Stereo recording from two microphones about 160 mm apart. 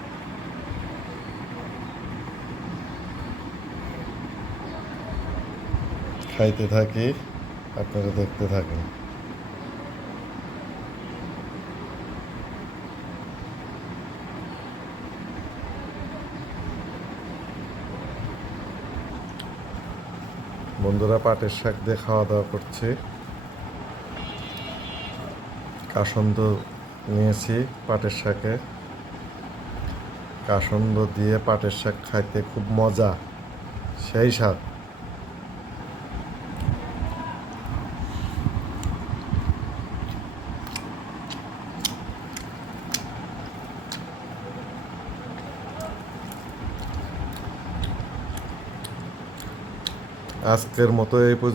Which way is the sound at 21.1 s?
25° right (ahead or behind).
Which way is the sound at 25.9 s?
25° right (ahead or behind).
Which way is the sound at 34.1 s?
30° right (ahead or behind).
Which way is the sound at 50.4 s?
30° right (ahead or behind).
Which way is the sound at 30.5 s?
30° right (ahead or behind).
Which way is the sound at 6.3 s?
5° right (ahead or behind).